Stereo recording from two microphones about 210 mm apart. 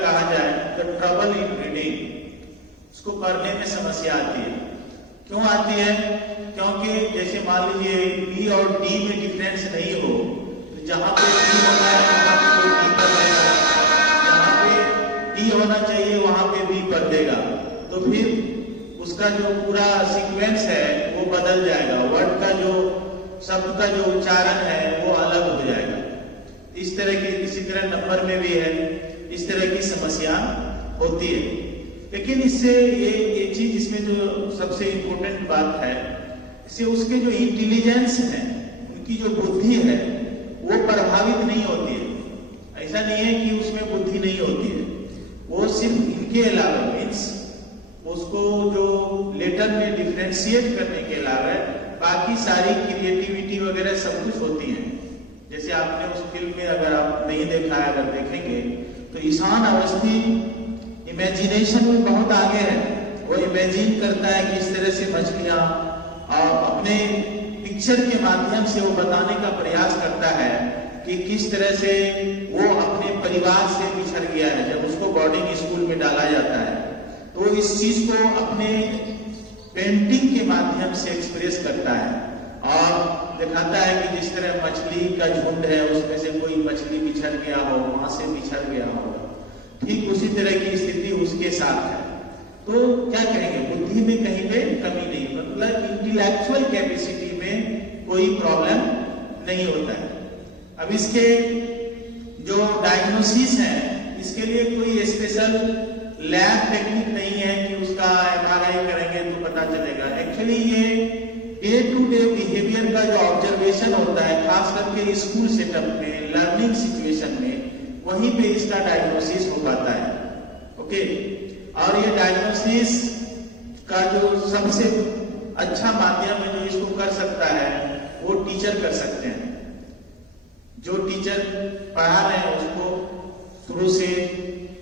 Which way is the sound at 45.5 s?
50° right (ahead or behind).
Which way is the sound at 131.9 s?
50° right (ahead or behind).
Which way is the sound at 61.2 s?
50° right (ahead or behind).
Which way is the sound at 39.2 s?
50° right (ahead or behind).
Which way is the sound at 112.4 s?
50° right (ahead or behind).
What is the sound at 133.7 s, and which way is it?
Speech, 50° right (ahead or behind).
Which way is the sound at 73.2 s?
50° right (ahead or behind).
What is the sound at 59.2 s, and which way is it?
A man's voice, 50° right (ahead or behind).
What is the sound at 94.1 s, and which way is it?
Speech, 50° right (ahead or behind).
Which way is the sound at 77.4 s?
50° right (ahead or behind).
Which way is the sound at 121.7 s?
50° right (ahead or behind).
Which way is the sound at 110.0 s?
50° right (ahead or behind).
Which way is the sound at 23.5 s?
50° right (ahead or behind).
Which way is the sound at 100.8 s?
50° right (ahead or behind).